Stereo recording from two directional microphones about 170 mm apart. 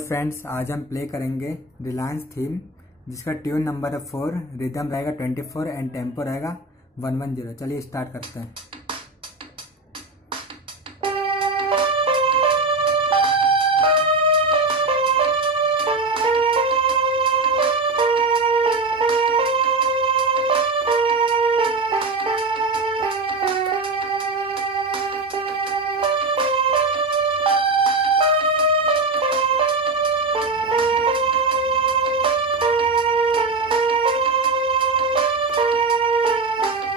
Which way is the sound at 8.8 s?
30° right (ahead or behind).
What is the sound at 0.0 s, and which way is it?
Speech, 15° left (ahead or behind).